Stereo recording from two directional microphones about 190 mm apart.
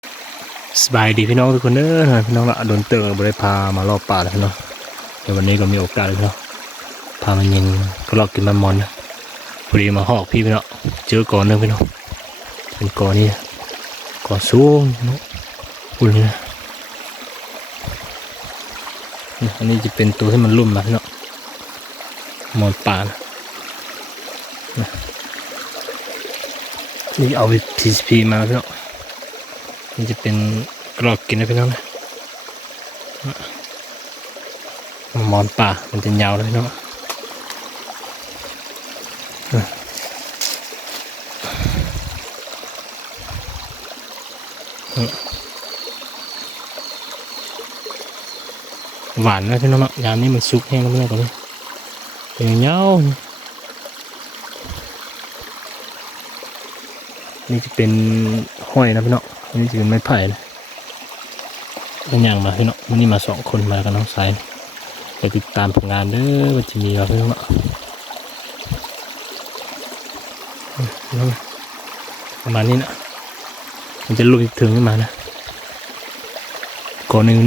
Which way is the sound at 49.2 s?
Centre (ahead or behind).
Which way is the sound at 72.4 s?
Centre (ahead or behind).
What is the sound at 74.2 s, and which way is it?
Speech, centre (ahead or behind).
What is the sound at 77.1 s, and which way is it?
Speech, 10° left (ahead or behind).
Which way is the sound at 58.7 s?
15° left (ahead or behind).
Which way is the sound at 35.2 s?
15° left (ahead or behind).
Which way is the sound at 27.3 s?
10° left (ahead or behind).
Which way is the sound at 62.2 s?
35° left (ahead or behind).